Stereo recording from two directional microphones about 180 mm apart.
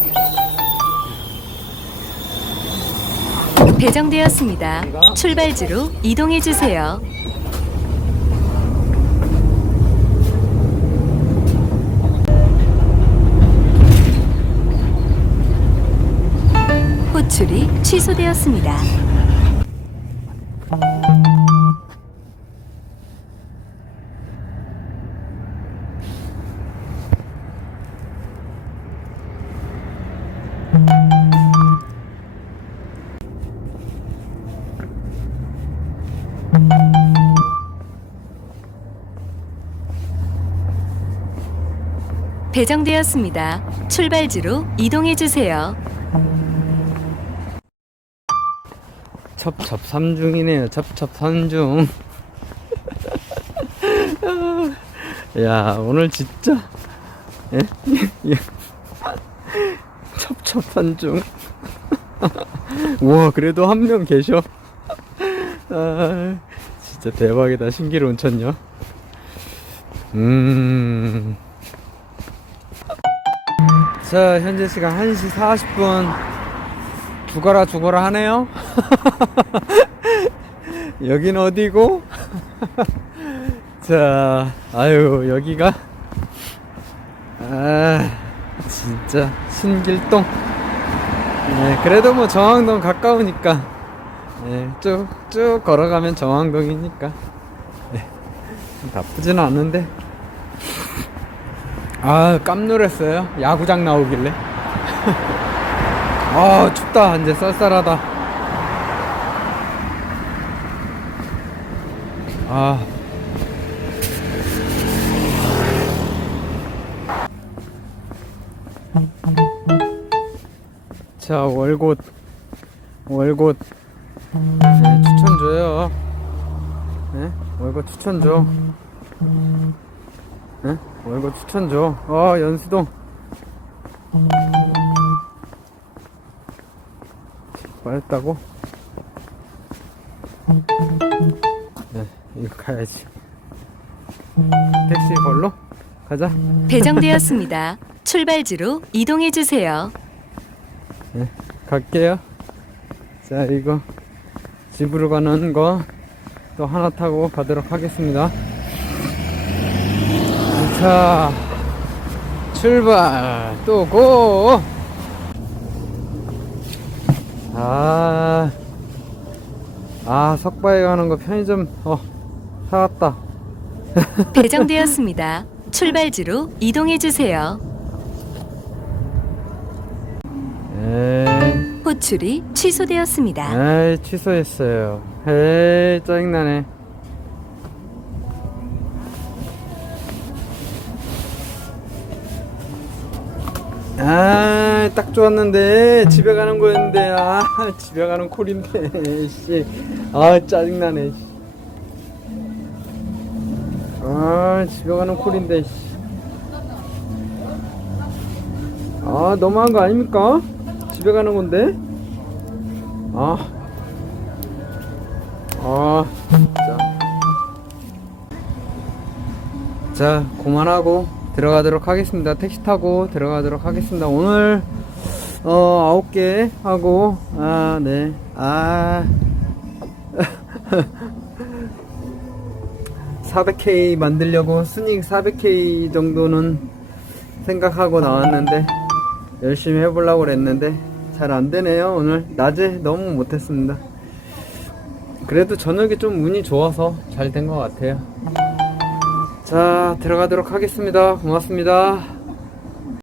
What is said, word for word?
배정되었습니다. 출발지로 이동해 주세요. 호출이 취소되었습니다. 배정되었습니다. 출발지로 이동해 주세요. 첩첩삼중이네요. 첩첩삼중. 야, 오늘 진짜 예? 예. 첩첩삼중. 우와, 그래도 한 명 계셔. 아, 진짜 대박이다. 신기루 온천요. 음. 자, 현재 시간 한 시 사십 분. 죽어라 죽어라 하네요. 여긴 어디고? 자, 아유, 여기가 아, 진짜 신길동. 네, 그래도 뭐 정왕동 가까우니까 네, 쭉쭉 걸어가면 정왕동이니까 네, 나쁘진 않은데. 아, 깜놀했어요. 야구장 나오길래. 아, 춥다. 이제 쌀쌀하다. 아. 자, 월곶. 월곶. 네, 추천줘요. 네? 월곶 추천줘. 네? 월곶 추천줘. 어, 연수동. 빠졌다고? 네, 이거 가야지. 택시 걸로 가자. 배정되었습니다. 출발지로 이동해 주세요. 네, 갈게요. 자, 이거 집으로 가는 거 또 하나 타고 가도록 하겠습니다. 자, 출발. 또 고. 아, 아, 석바에 가는 거 편의점, 어, 사왔다. 배정되었습니다. 출발지로 이동해 주세요. 에이. 호출이 취소되었습니다. 에이, 취소했어요. 에이, 짜증나네. 아, 딱 좋았는데 집에 가는 거였는데. 아, 집에 가는 콜인데. 씨. 아, 짜증나네. 아, 집에 가는 콜인데. 아, 너무한 거 아닙니까? 집에 가는 건데. 아, 아, 진짜. 자, 그만하고 들어가도록 하겠습니다. 택시 타고 들어가도록 하겠습니다. 오늘 어 아홉 개 하고 아 네 아 사백 케이 만들려고 순익 사백 케이 정도는 생각하고 나왔는데 열심히 해보려고 그랬는데 잘 안되네요. 오늘 낮에 너무 못했습니다. 그래도 저녁에 좀 운이 좋아서 잘 된 것 같아요. 자, 들어가도록 하겠습니다. 고맙습니다.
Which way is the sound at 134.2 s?
Centre (ahead or behind).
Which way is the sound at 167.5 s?
5° right (ahead or behind).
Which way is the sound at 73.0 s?
Centre (ahead or behind).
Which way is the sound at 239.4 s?
15° right (ahead or behind).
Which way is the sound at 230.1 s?
10° right (ahead or behind).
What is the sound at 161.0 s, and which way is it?
Speech, 5° right (ahead or behind).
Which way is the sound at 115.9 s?
25° right (ahead or behind).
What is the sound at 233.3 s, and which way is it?
A man's voice, 15° right (ahead or behind).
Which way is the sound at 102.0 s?
10° right (ahead or behind).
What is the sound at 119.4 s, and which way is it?
Music, centre (ahead or behind).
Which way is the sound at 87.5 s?
5° right (ahead or behind).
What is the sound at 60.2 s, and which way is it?
Speech, 10° right (ahead or behind).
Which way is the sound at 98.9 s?
15° right (ahead or behind).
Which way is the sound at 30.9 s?
Centre (ahead or behind).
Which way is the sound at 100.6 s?
10° right (ahead or behind).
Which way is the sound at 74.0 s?
10° right (ahead or behind).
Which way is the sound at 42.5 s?
Centre (ahead or behind).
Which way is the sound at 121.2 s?
Centre (ahead or behind).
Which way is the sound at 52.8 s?
10° right (ahead or behind).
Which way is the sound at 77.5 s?
10° right (ahead or behind).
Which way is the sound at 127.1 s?
10° right (ahead or behind).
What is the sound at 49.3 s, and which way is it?
Speech, 10° right (ahead or behind).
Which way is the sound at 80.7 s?
10° right (ahead or behind).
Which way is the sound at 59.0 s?
15° right (ahead or behind).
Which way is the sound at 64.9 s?
10° right (ahead or behind).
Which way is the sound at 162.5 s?
Centre (ahead or behind).